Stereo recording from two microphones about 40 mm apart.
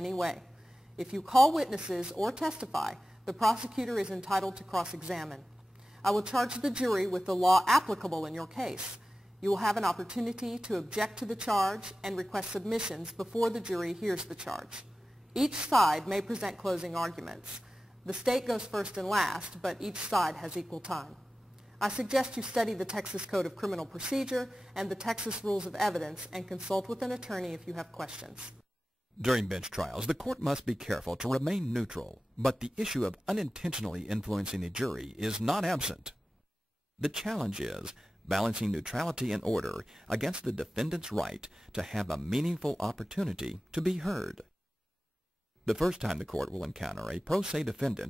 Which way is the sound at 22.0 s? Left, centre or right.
Centre.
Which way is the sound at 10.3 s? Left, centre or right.
Centre.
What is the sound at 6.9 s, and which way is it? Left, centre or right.
Speech, centre.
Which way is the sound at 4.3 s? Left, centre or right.
Centre.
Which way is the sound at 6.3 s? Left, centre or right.
Left.